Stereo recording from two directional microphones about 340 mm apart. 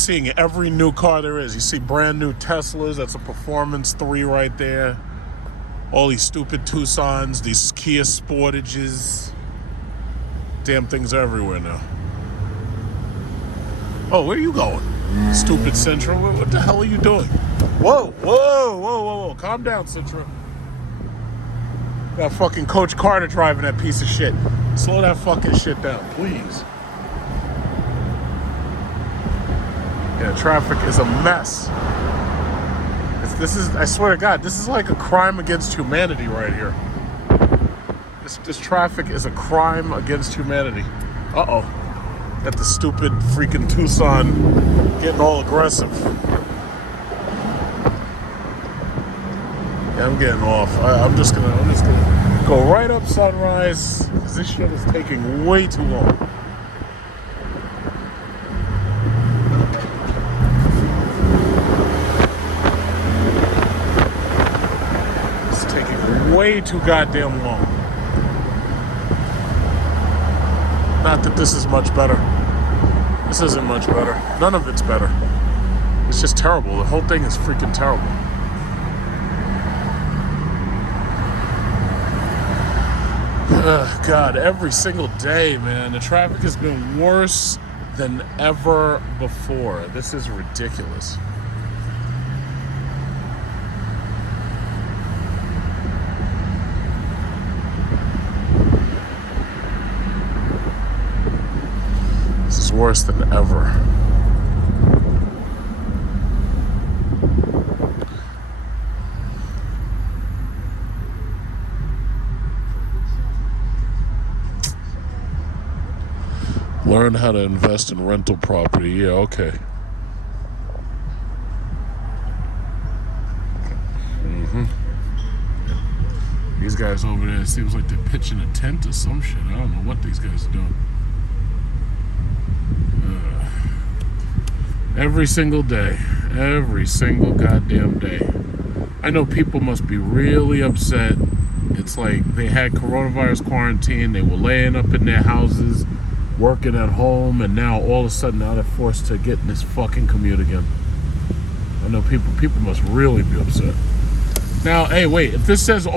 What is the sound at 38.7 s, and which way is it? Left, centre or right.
Speech, centre.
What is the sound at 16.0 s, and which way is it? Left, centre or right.
Speech, right.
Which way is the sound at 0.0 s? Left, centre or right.
Right.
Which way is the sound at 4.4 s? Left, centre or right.
Right.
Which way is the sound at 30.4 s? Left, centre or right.
Centre.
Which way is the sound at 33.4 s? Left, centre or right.
Centre.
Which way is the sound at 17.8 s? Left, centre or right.
Centre.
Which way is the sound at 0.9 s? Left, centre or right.
Centre.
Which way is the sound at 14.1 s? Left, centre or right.
Centre.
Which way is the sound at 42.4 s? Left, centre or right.
Centre.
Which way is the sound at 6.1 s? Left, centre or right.
Centre.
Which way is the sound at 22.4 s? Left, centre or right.
Centre.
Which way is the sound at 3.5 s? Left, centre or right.
Centre.